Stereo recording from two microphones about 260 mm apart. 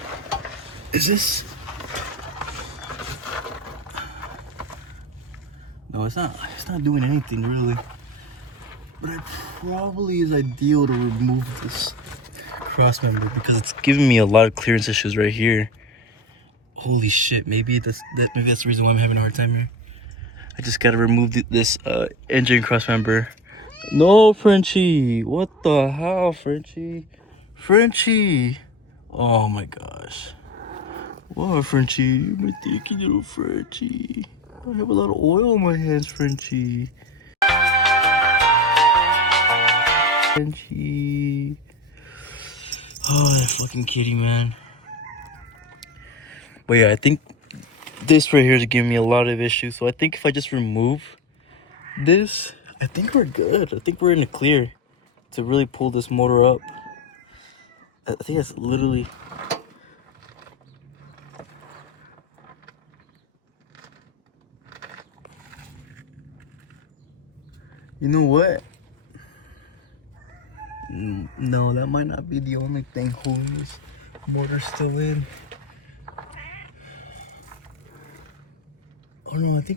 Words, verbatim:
Is this? No, it's not. It's not doing anything really. But it probably is ideal to remove this cross member because it's giving me a lot of clearance issues right here. Holy shit! Maybe that's that. Maybe that's the reason why I'm having a hard time here. I just gotta remove the, this uh, engine cross member. No, Frenchie. What the hell, Frenchie? Frenchie. Oh my gosh. Wow, Frenchie. You're my thinky little Frenchie. I have a lot of oil on my hands, Frenchie. Frenchie. Oh, that fucking kitty, man. But yeah, I think this right here is giving me a lot of issues. So I think if I just remove this, I think we're good. I think we're in the clear to really pull this motor up. I think that's literally... You know what? No, that might not be the only thing holding this motor still in. Oh no, I think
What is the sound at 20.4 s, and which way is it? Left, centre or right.
Speech, centre.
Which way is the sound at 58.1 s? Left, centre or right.
Centre.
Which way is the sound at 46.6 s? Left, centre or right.
Centre.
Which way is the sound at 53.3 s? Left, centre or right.
Left.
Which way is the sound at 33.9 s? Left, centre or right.
Centre.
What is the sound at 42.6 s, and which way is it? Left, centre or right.
Speech, left.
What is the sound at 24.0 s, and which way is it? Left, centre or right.
Speech, centre.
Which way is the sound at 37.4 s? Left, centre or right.
Centre.